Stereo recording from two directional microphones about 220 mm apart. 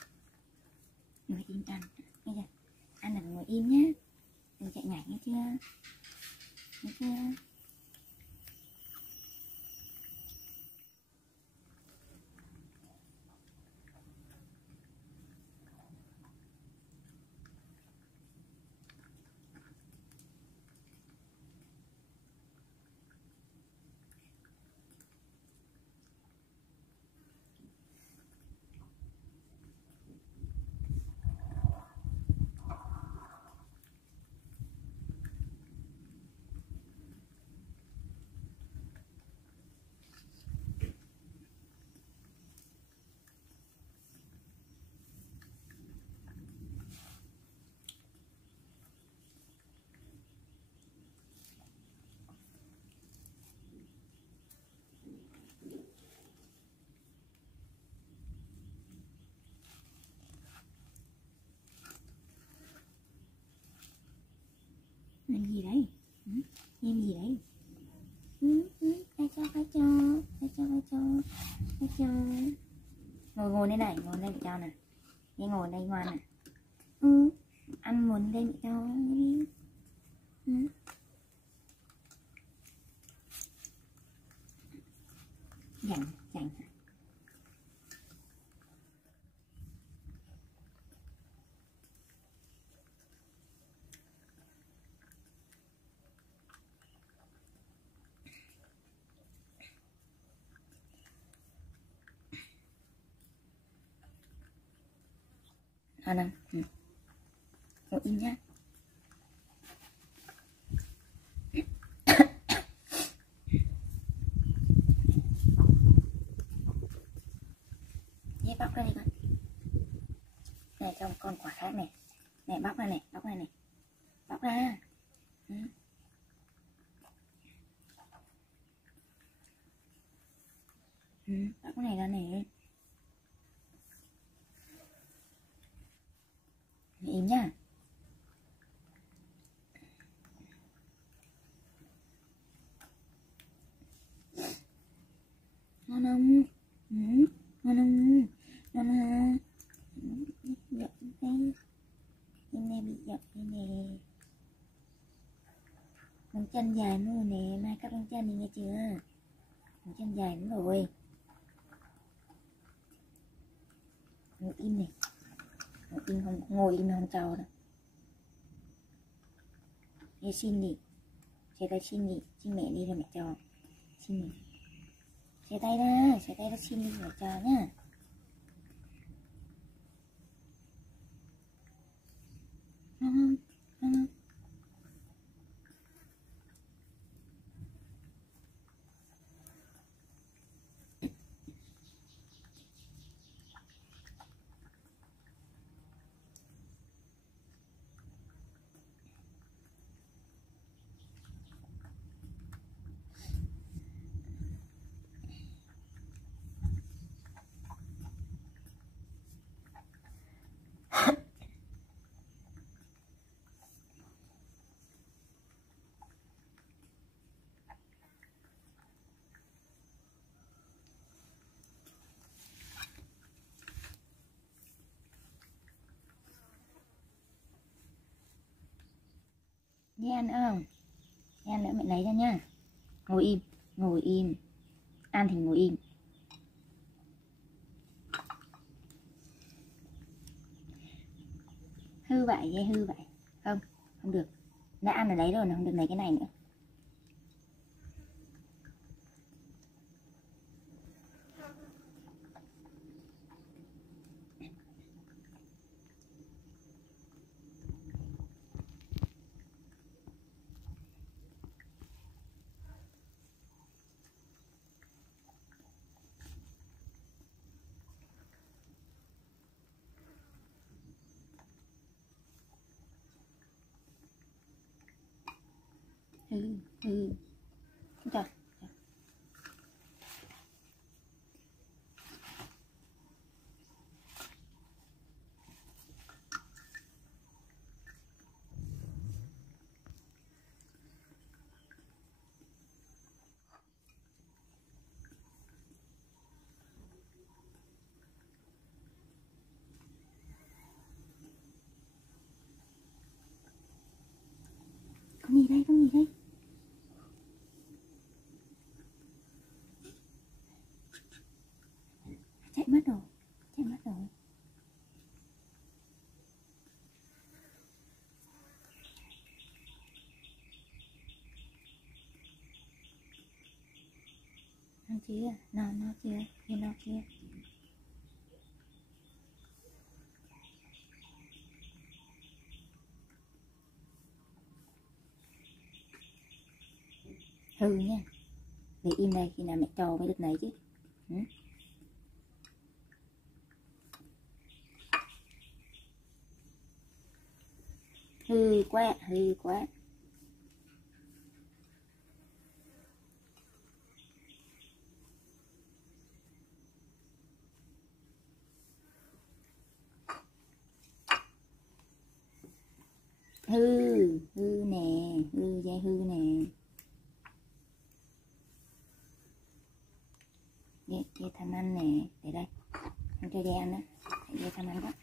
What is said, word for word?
Ngồi im ăn. Nghe chưa? Ăn là ngồi im nhá. Đừng chạy nhảy nghe chưa? Nghe chưa? Làm gì đấy? Ừ? Làm gì đấy? Ừ, ừ. Ai cho, ai cho, ai cho, ai cho, ai cho. Ngồi ngồi đây này, ngồi đây bị cho nè. Nghe ngồi đây ngoan nè. Ừ, ăn muốn đây bị cho đi. Ừ. Dặn, dặn. À nè, ừ. Ngồi im nhá. Nhét bóc ra đi con. Này cho con quả khác này. Này bóc ra này, bóc ra này. Bóc ra. Ừ. Ừ, bóc cái này ra này. Im nhá. Ngon không? Ừ, ngon không? Ngon hả? Giận đây. Em này bị giận đây nè. Móng chân dài nữa rồi nè, mai cắt móng chân đi nghe chưa? Móng chân dài nữa rồi. Ngồi im này. Ngồi im không, ngồi im không trò đâu. Nghe xin đi. Xe tay xin đi, xin mẹ đi rồi mẹ cho. Xin đi. Xe tay ra, xe tay ra xin đi mẹ cho nhá. Ngon không? Ngon không? Nghe nữa không? Nghe nữa mẹ lấy ra nhá. Ngồi im, ngồi im. Ăn thì ngồi im. Hư vậy, nghe hư vậy. Không, không được. Đã ăn ở đấy rồi, nó không được lấy cái này nữa. Ừ, ừ. Trời. Con gì đây, con gì đây? Chạy mất rồi, chạy mất rồi. Nó chưa, nó, nó chưa, kia nó chưa. Hư nha. Để im đây, khi nào mẹ trò mới được lấy chứ. Ừ. Hư quá, hư quá. Hư, hư nè, hư dây hư nè. Dây, dây tham ăn nè, để đây. Không cho dây ăn đó, dây tham ăn đó.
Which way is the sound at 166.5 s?
5° left (ahead or behind).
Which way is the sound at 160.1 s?
10° left (ahead or behind).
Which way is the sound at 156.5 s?
10° left (ahead or behind).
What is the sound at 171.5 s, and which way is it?
Speech, 5° left (ahead or behind).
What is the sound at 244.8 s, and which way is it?
A woman's voice, 5° left (ahead or behind).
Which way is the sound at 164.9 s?
10° right (ahead or behind).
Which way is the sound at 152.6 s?
10° left (ahead or behind).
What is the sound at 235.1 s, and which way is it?
A woman's voice, centre (ahead or behind).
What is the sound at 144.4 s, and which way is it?
Dog, 10° left (ahead or behind).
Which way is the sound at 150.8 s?
10° left (ahead or behind).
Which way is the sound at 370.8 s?
15° left (ahead or behind).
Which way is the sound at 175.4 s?
10° left (ahead or behind).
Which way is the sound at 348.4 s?
10° left (ahead or behind).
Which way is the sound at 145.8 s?
5° left (ahead or behind).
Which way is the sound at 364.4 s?
10° left (ahead or behind).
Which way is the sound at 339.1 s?
10° left (ahead or behind).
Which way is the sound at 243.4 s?
Centre (ahead or behind).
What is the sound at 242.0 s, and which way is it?
Speech, 5° left (ahead or behind).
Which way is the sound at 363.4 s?
10° left (ahead or behind).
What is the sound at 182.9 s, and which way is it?
Humming, 5° left (ahead or behind).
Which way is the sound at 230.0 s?
Centre (ahead or behind).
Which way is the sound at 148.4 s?
10° left (ahead or behind).